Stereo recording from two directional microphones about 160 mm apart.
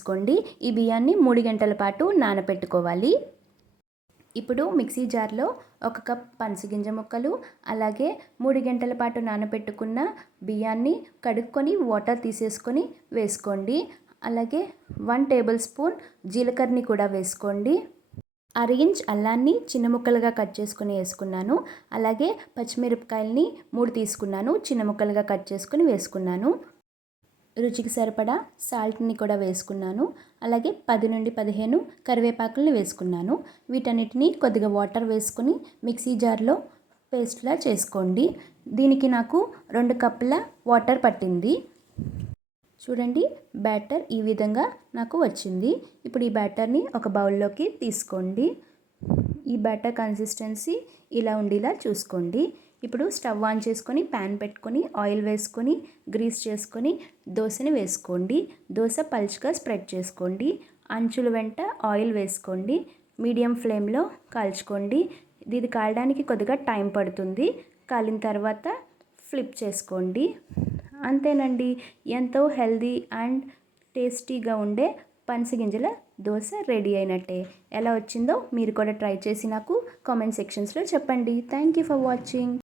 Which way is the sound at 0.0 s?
25° right (ahead or behind).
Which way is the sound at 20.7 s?
25° right (ahead or behind).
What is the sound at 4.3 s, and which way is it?
A woman's voice, 30° right (ahead or behind).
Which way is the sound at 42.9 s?
25° right (ahead or behind).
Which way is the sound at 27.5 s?
30° right (ahead or behind).